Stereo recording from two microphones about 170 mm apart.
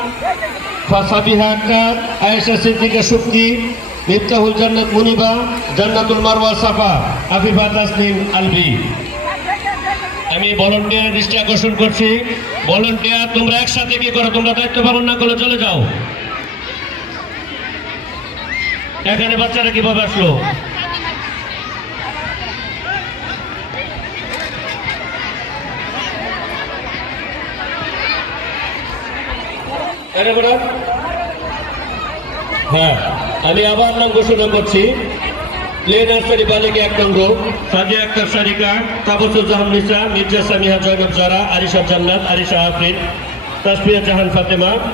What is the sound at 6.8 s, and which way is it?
A man's voice, 15° right (ahead or behind).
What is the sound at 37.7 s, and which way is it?
A man's voice, 70° right (ahead or behind).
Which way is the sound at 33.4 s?
90° right.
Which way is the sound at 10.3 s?
45° right (ahead or behind).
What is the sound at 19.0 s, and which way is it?
A man's voice, 45° right (ahead or behind).